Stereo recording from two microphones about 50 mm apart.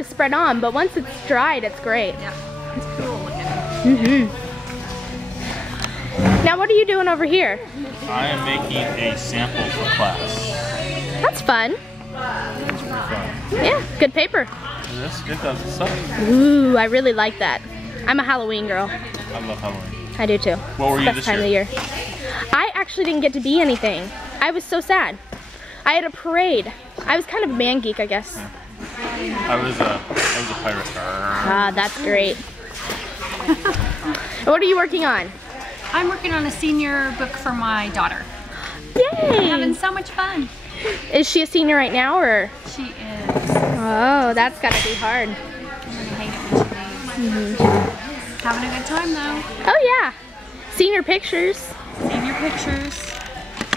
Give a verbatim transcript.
spread on, but once it's dried, it's great. Yeah, it's cool looking. Mm-hmm. Now, what are you doing over here? I am making a sample for class. That's fun. It's pretty fun. Yeah, good paper. This it does itself. Ooh, I really like that. I'm a Halloween girl. I love Halloween. I do too. What were you this year? Best time of the year. I actually didn't get to be anything. I was so sad. I had a parade. I was kind of a man geek, I guess. Yeah. I was a, I was a pirate. Ah, that's great. What are you working on? I'm working on a senior book for my daughter. Yay! I'm having so much fun. Is she a senior right now, or? She is. Oh, that's gotta be hard. I'm gonna hate it when she leaves. Mm-hmm. Having a good time though. Oh yeah. Senior pictures. Senior pictures.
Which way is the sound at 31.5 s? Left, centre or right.
Left.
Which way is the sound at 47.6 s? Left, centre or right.
Left.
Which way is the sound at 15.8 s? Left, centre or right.
Left.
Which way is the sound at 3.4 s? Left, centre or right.
Centre.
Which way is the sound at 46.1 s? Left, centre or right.
Centre.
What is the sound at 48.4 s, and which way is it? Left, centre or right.
A woman's voice, centre.